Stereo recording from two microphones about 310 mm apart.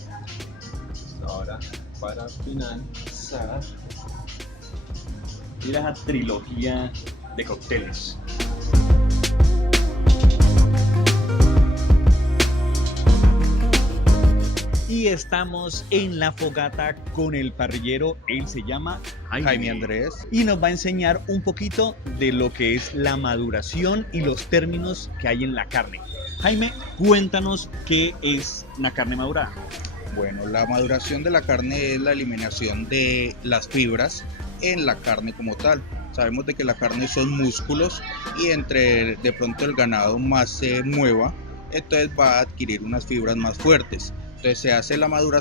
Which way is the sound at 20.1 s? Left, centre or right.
Left.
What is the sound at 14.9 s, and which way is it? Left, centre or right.
Music, left.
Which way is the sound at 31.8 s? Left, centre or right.
Left.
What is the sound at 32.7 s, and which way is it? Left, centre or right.
Speech, left.